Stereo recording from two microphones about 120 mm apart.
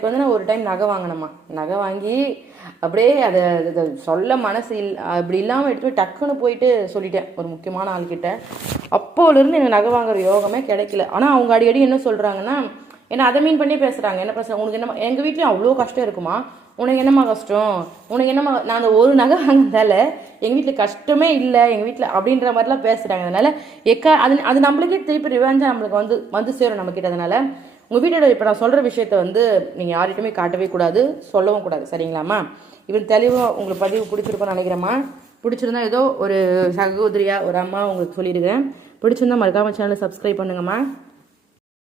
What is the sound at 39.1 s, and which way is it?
Speech, centre (ahead or behind).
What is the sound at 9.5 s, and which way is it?
A woman's voice, 5° right (ahead or behind).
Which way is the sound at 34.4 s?
20° right (ahead or behind).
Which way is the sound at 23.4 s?
5° right (ahead or behind).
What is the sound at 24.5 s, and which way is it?
A woman's voice, 25° right (ahead or behind).